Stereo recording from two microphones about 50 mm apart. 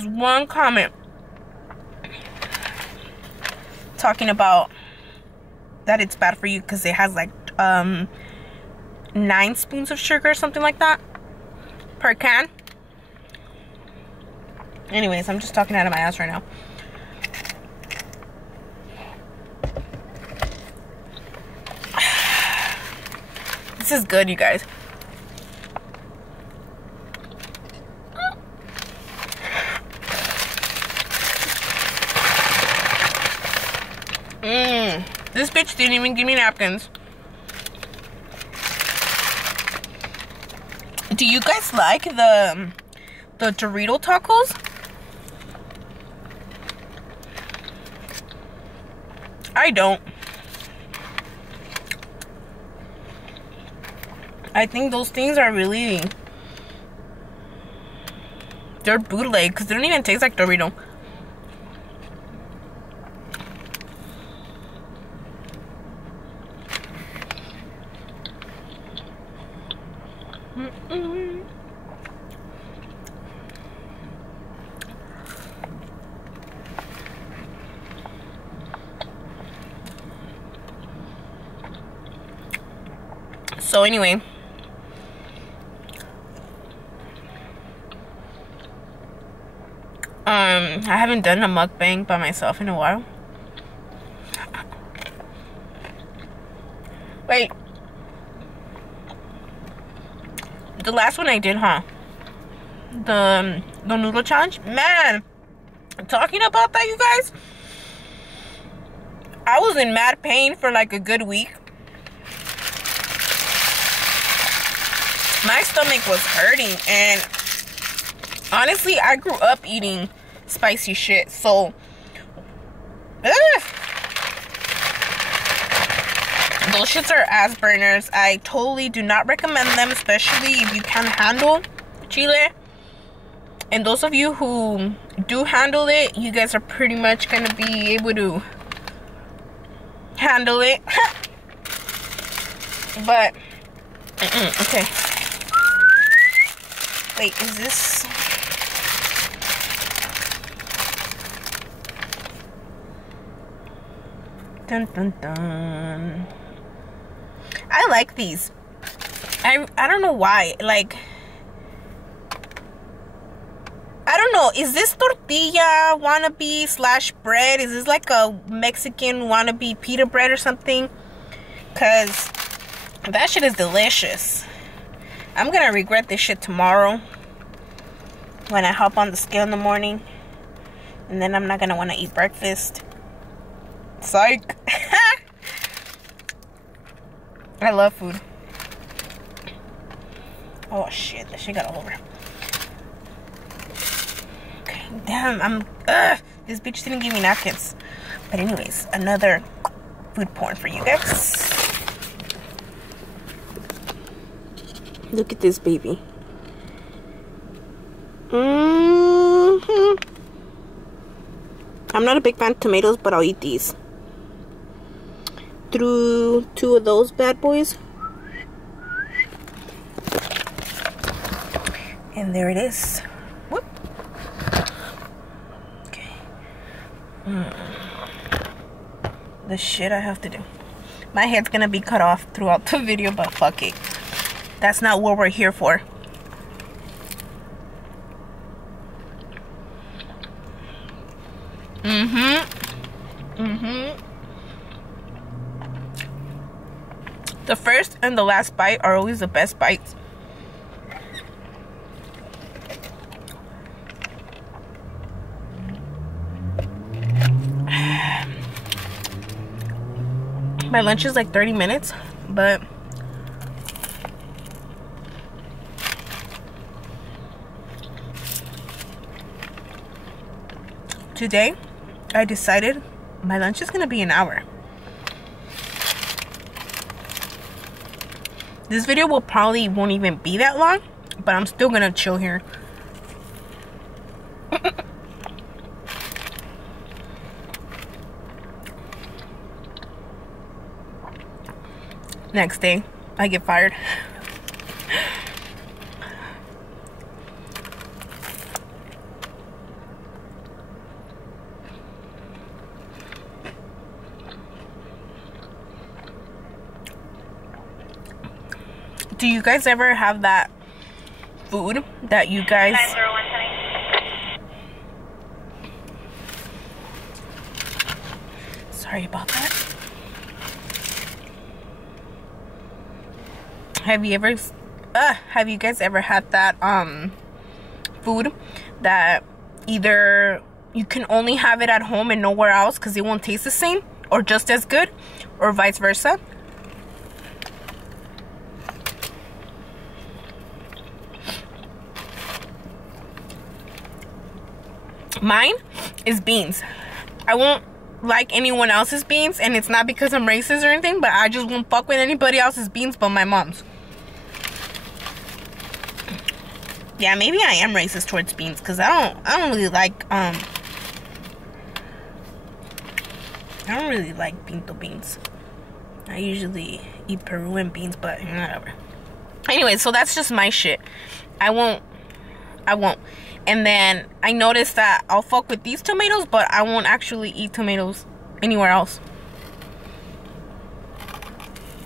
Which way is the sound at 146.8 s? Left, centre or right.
Centre.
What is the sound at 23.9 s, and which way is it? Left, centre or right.
Speech, centre.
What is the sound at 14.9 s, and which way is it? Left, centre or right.
Speech, centre.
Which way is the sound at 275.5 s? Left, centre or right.
Centre.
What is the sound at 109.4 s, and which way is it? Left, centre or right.
Speech, centre.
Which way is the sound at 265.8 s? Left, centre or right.
Centre.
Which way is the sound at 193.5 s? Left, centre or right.
Centre.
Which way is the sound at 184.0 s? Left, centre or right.
Centre.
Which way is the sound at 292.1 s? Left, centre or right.
Centre.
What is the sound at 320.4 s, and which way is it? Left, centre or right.
Crushing, left.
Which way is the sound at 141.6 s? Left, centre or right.
Centre.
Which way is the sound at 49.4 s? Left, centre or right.
Centre.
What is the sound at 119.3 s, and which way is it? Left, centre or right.
Speech, centre.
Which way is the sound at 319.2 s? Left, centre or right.
Centre.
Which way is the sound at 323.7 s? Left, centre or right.
Centre.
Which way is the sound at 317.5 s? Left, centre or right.
Left.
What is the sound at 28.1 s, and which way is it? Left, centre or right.
Fowl, centre.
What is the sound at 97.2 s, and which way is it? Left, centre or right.
Speech, centre.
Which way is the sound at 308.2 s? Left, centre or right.
Centre.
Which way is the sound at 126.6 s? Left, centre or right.
Centre.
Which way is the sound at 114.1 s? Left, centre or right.
Centre.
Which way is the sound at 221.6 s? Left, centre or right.
Centre.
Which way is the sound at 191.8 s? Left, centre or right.
Centre.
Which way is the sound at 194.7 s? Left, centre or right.
Centre.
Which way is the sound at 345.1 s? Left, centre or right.
Centre.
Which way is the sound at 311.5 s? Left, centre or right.
Centre.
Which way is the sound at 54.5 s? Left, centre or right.
Centre.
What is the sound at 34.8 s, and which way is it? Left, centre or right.
Speech, centre.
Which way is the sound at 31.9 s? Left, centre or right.
Centre.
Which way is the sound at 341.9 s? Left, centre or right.
Centre.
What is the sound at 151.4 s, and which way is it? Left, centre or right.
Computer keyboard, centre.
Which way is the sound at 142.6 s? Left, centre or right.
Centre.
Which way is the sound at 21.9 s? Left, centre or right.
Centre.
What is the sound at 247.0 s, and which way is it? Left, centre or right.
Speech, centre.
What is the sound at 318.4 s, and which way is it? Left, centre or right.
Whispering, centre.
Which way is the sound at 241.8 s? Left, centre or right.
Centre.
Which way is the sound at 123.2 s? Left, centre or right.
Centre.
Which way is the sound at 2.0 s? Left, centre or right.
Centre.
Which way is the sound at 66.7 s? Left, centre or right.
Centre.